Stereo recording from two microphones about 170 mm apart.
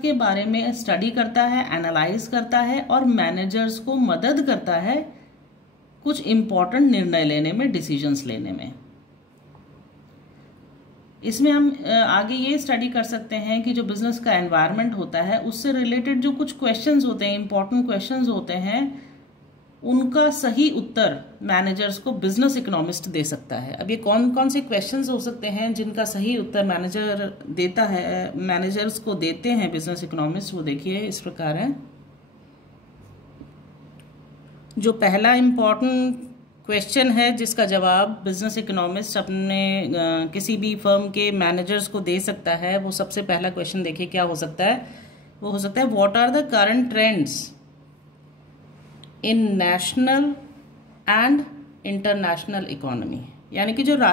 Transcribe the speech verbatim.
के बारे में स्टडी करता है, एनालाइज करता है और मैनेजर्स को मदद करता है कुछ इम्पॉर्टेंट निर्णय लेने में, डिसीजंस लेने में। इसमें हम आगे ये स्टडी कर सकते हैं कि जो बिजनेस का एनवायरनमेंट होता है उससे रिलेटेड जो कुछ क्वेश्चंस होते हैं, इम्पॉर्टेंट क्वेश्चंस होते हैं, उनका सही उत्तर मैनेजर्स को बिजनेस इकोनॉमिस्ट दे सकता है। अब ये कौन कौन से क्वेश्चंस हो सकते हैं जिनका सही उत्तर मैनेजर देता है, मैनेजर्स को देते हैं बिजनेस इकोनॉमिस्ट, वो देखिए इस प्रकार है। जो पहला इम्पॉर्टेंट क्वेश्चन है जिसका जवाब बिजनेस इकोनॉमिस्ट अपने किसी भी फर्म के मैनेजर्स को दे सकता है, वो सबसे पहला क्वेश्चन देखिए क्या हो सकता है। वो हो सकता है what are the current trends in national and international economy, यानी कि जो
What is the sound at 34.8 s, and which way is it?
Speech, 65° left (ahead or behind).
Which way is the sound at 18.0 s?
90° left.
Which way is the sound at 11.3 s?
90° left.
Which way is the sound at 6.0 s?
90° left.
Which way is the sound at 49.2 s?
50° left (ahead or behind).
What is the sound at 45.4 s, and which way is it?
Speech, 70° left (ahead or behind).